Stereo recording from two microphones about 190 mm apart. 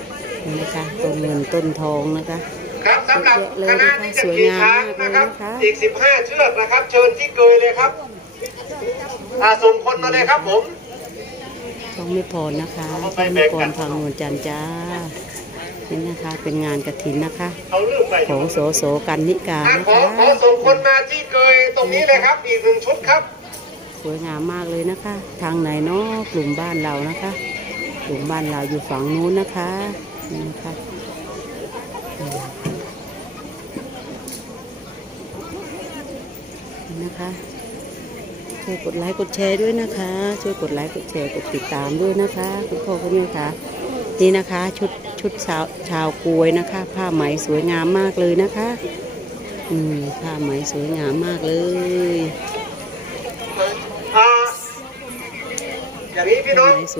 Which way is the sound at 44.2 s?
Centre (ahead or behind).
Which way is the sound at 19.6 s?
55° right (ahead or behind).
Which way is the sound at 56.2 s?
60° right (ahead or behind).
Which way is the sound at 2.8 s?
55° right (ahead or behind).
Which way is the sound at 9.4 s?
15° right (ahead or behind).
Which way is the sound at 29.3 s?
10° right (ahead or behind).